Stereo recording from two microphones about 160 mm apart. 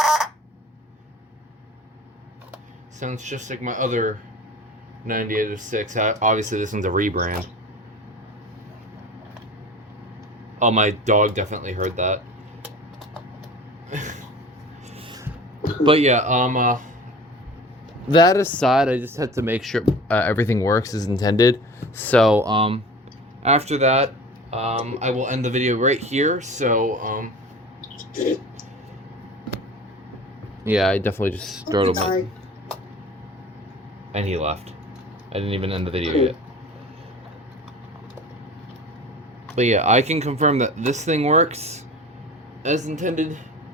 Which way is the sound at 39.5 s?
45° right (ahead or behind).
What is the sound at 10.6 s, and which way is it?
Speech, 45° right (ahead or behind).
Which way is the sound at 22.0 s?
10° left (ahead or behind).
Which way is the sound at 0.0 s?
Centre (ahead or behind).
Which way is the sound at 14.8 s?
35° right (ahead or behind).